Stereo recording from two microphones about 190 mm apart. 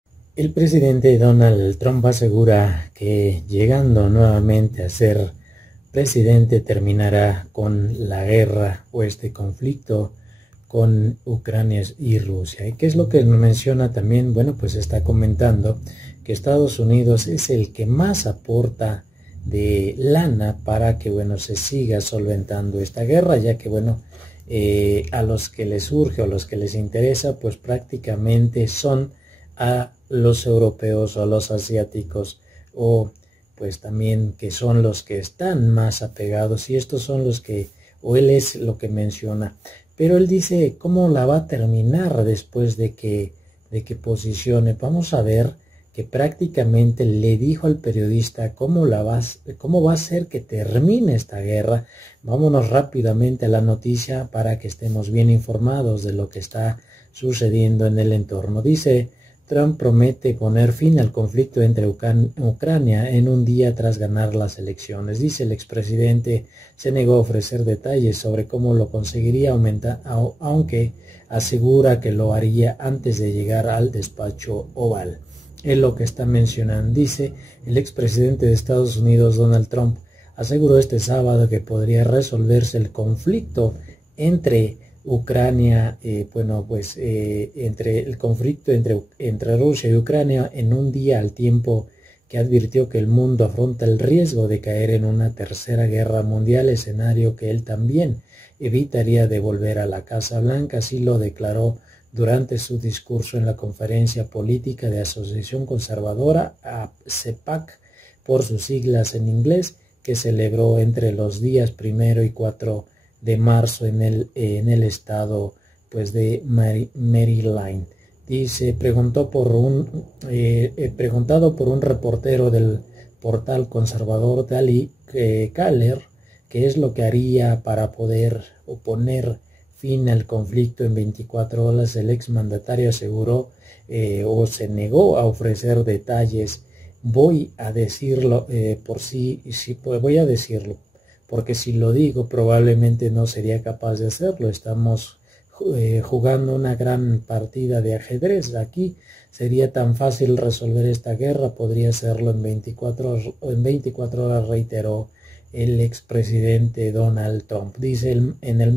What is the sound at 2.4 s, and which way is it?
Speech, 15° left (ahead or behind).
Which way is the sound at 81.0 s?
15° left (ahead or behind).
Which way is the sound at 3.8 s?
25° left (ahead or behind).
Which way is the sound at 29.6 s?
15° left (ahead or behind).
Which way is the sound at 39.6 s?
10° left (ahead or behind).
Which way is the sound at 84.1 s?
10° left (ahead or behind).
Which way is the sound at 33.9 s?
10° left (ahead or behind).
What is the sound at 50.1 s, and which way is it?
Speech, 10° left (ahead or behind).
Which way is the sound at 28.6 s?
30° left (ahead or behind).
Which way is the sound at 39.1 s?
20° left (ahead or behind).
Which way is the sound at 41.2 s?
10° left (ahead or behind).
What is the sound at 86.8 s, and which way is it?
Speech, 10° left (ahead or behind).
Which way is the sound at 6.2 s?
Centre (ahead or behind).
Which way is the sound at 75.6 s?
15° left (ahead or behind).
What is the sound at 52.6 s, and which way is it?
Speech, 15° left (ahead or behind).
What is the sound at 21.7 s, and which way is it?
Speech, 10° left (ahead or behind).